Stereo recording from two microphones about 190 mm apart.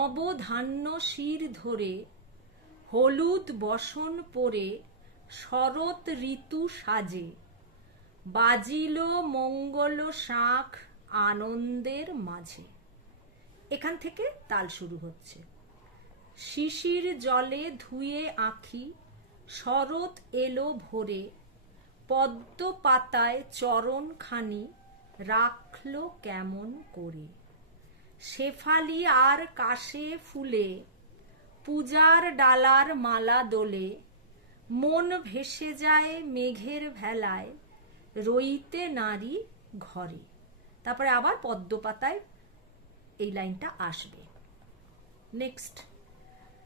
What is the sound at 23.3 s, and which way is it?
Speech, 60° right (ahead or behind).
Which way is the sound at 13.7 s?
65° right (ahead or behind).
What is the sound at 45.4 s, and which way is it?
Speech, 65° right (ahead or behind).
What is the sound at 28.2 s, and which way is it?
Speech, 65° right (ahead or behind).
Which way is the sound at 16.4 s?
65° right (ahead or behind).